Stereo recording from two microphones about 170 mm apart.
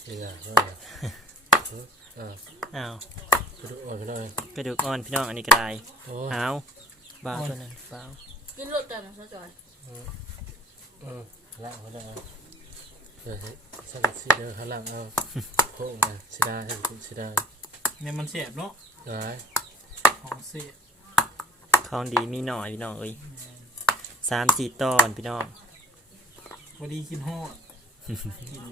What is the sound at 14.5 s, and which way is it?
Speech, 60° right (ahead or behind).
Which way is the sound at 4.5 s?
Centre (ahead or behind).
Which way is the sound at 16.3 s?
60° right (ahead or behind).